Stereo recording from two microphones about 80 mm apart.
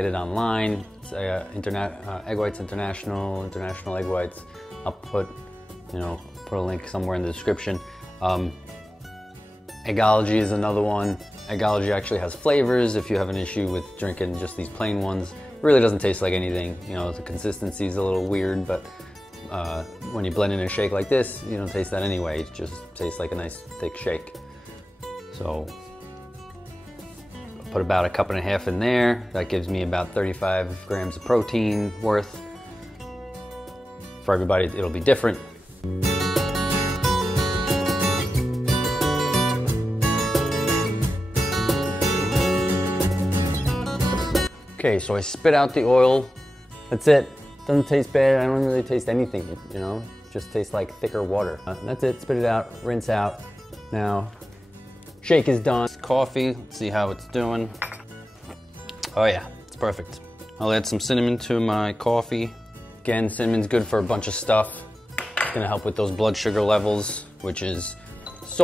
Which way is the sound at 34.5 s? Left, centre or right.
Centre.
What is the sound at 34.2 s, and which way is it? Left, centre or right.
Speech, centre.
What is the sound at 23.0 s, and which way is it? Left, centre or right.
Speech, centre.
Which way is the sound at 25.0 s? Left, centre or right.
Centre.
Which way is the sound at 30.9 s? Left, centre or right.
Centre.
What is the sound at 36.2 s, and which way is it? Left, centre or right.
Music, centre.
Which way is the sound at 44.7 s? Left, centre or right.
Centre.